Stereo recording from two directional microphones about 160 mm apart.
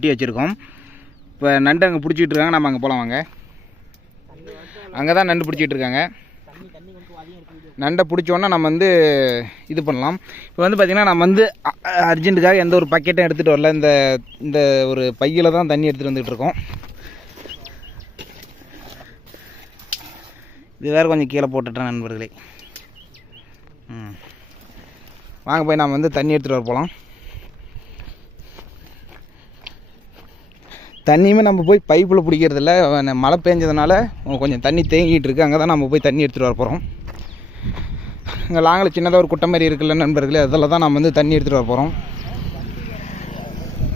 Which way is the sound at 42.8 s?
45° left (ahead or behind).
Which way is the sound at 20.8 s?
10° right (ahead or behind).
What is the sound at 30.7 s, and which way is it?
A man's voice, 20° left (ahead or behind).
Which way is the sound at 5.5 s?
10° right (ahead or behind).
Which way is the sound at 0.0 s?
5° right (ahead or behind).